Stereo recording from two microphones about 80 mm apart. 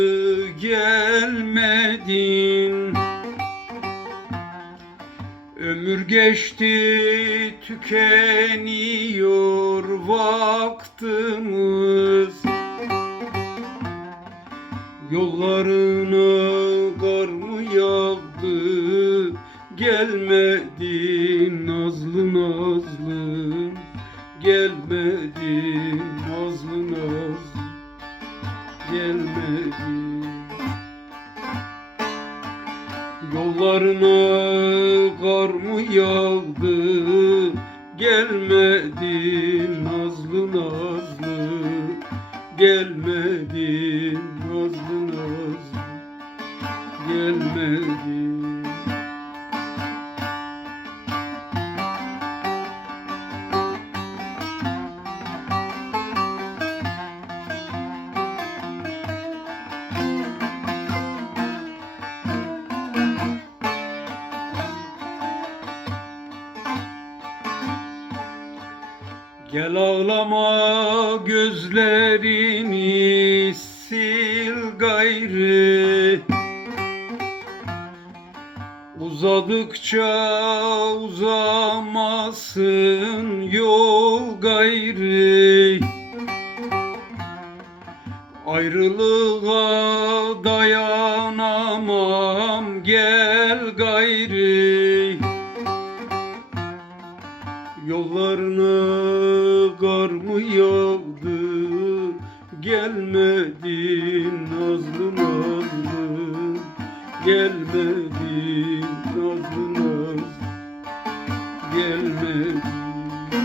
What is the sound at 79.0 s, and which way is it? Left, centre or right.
Male singing, right.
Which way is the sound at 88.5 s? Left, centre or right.
Right.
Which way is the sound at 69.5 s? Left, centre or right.
Right.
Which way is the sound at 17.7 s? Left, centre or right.
Right.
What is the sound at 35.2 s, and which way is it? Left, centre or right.
Mantra, right.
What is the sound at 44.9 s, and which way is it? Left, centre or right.
Music, right.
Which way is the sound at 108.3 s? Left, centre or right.
Right.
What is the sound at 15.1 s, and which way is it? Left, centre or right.
Mantra, right.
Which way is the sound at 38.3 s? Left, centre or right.
Right.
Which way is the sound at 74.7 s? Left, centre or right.
Right.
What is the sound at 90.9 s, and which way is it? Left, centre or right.
Mantra, right.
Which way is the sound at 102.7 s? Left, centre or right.
Right.